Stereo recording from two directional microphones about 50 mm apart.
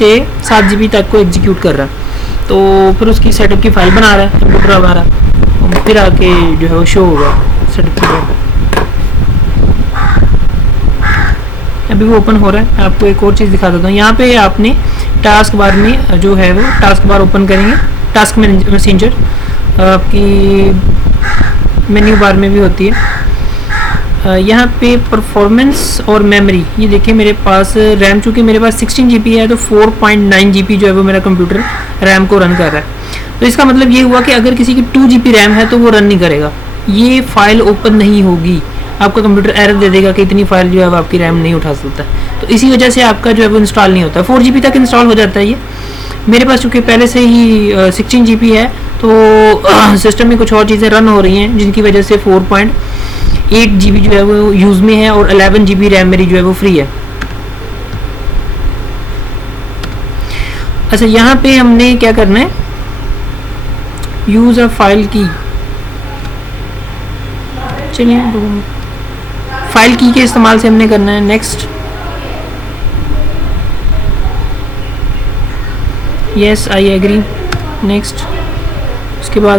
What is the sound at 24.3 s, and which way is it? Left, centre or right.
A woman's voice, centre.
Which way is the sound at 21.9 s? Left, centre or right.
Centre.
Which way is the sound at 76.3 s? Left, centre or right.
Centre.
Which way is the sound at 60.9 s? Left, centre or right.
Centre.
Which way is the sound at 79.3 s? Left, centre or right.
Centre.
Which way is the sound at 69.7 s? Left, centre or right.
Centre.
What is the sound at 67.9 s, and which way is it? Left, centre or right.
A woman's voice, centre.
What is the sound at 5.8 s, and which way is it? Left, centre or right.
A woman's voice, centre.